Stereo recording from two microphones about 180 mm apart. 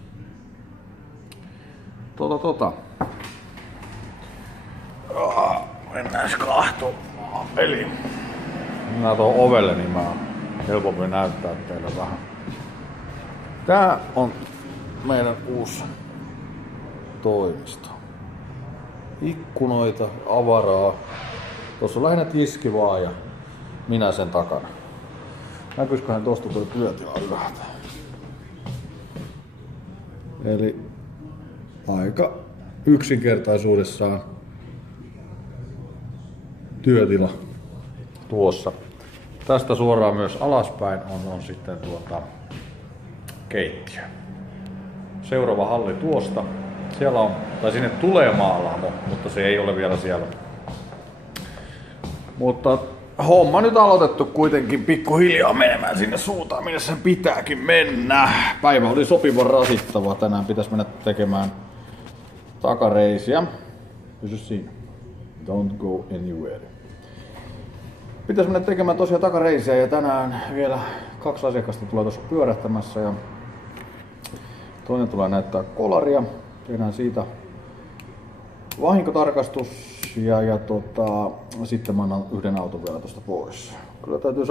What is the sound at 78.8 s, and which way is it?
A man's voice, 5° right (ahead or behind).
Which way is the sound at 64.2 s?
Centre (ahead or behind).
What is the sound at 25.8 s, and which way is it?
A man's voice, 20° left (ahead or behind).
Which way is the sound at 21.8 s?
35° left (ahead or behind).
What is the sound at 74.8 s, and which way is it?
A man's voice, centre (ahead or behind).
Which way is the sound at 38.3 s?
Centre (ahead or behind).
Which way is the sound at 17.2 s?
30° left (ahead or behind).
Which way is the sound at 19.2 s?
40° left (ahead or behind).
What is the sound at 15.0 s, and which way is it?
Speech, 30° left (ahead or behind).